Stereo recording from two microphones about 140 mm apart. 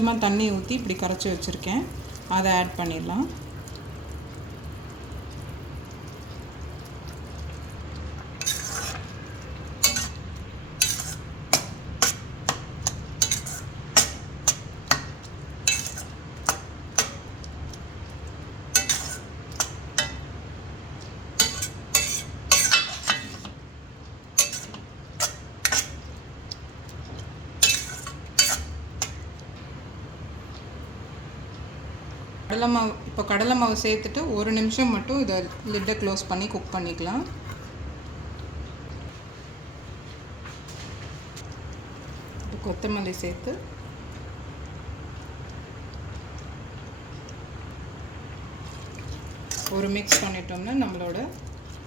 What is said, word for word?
சும்மா தண்ணி ஊற்றி இப்படி கரைச்சி வச்சுருக்கேன், அதை ஆட் பண்ணிடலாம். கடலை மாவு இப்போ கடலை மாவு சேர்த்துட்டு ஒரு நிமிஷம் மட்டும் இதை லிட்டை க்ளோஸ் பண்ணி குக் பண்ணிக்கலாம். கொத்தமல்லி சேர்த்து ஒரு மிக்ஸ் பண்ணிட்டோம்னா நம்மளோட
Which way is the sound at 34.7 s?
30° right (ahead or behind).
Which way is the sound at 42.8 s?
50° right (ahead or behind).